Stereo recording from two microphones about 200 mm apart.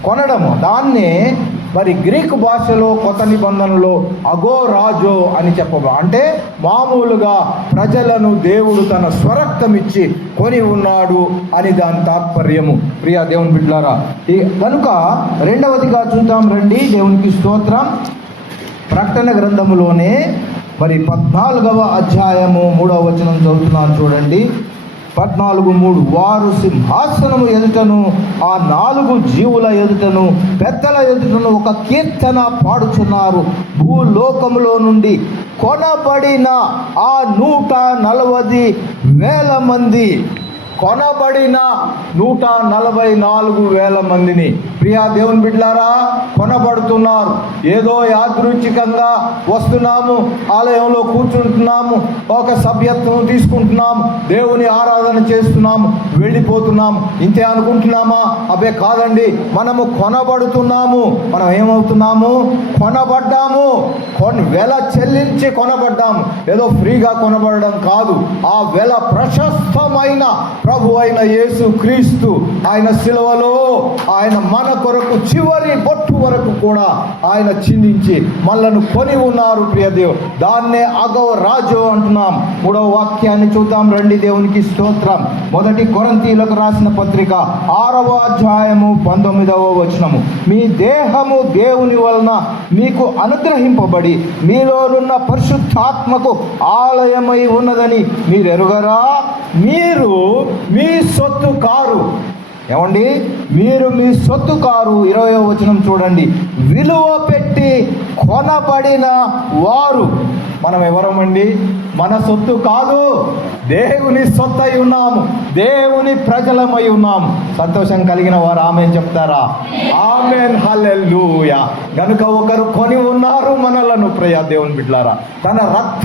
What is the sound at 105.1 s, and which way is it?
A man's voice, 30° left (ahead or behind).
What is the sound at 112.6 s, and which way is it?
A man's voice, 35° left (ahead or behind).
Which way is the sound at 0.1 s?
30° left (ahead or behind).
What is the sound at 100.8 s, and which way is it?
Music, 45° left (ahead or behind).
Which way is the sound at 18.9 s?
30° left (ahead or behind).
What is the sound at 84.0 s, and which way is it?
A man's voice, 35° left (ahead or behind).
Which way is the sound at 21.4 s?
30° left (ahead or behind).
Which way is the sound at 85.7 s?
35° left (ahead or behind).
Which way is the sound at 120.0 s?
40° left (ahead or behind).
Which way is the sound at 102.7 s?
30° left (ahead or behind).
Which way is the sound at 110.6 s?
45° left (ahead or behind).